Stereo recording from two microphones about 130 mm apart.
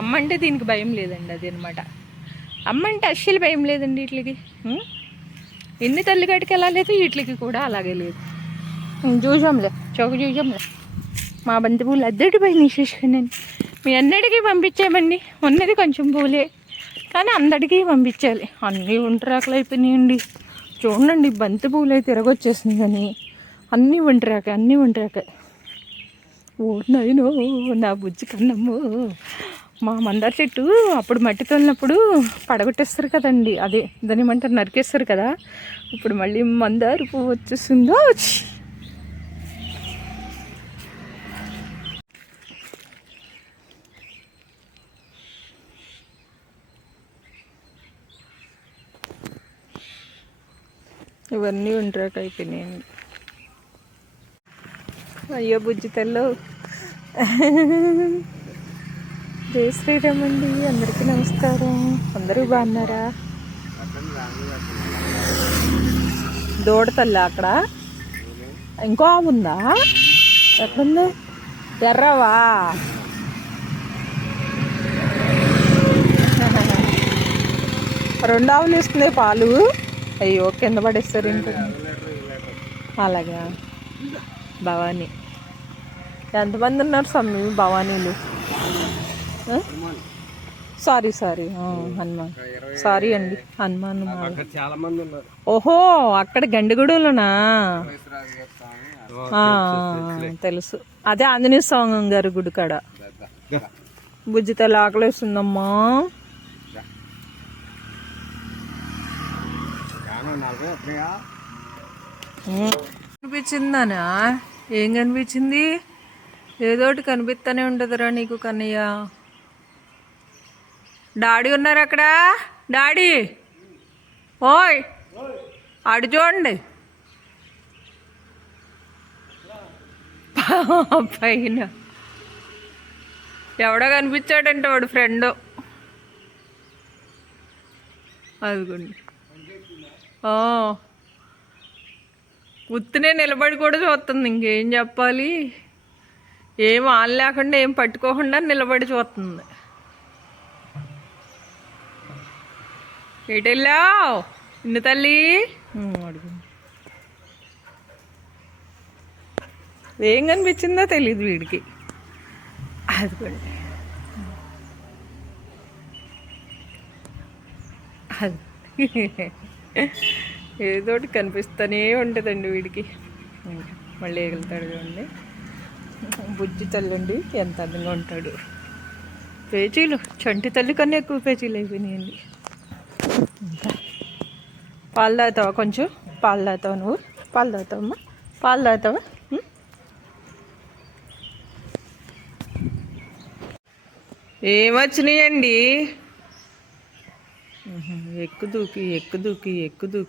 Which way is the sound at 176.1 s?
20° left (ahead or behind).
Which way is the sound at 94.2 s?
60° left (ahead or behind).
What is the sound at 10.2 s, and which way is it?
Speech, centre (ahead or behind).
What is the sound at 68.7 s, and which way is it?
Speech, 25° left (ahead or behind).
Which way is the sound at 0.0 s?
Centre (ahead or behind).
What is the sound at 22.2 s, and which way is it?
Speech, 30° left (ahead or behind).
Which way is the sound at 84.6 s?
15° left (ahead or behind).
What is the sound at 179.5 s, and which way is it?
A woman's voice, 15° left (ahead or behind).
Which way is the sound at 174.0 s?
20° left (ahead or behind).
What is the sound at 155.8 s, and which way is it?
Speech, 5° left (ahead or behind).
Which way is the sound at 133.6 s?
Centre (ahead or behind).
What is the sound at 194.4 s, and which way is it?
A woman's voice, 10° left (ahead or behind).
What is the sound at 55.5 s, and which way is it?
Speech, 15° left (ahead or behind).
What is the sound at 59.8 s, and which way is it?
Speech, 20° left (ahead or behind).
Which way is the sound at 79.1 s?
30° left (ahead or behind).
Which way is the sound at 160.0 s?
25° left (ahead or behind).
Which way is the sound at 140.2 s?
Centre (ahead or behind).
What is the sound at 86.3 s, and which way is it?
Speech, 20° left (ahead or behind).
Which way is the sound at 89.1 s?
25° left (ahead or behind).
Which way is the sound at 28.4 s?
20° left (ahead or behind).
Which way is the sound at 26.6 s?
25° left (ahead or behind).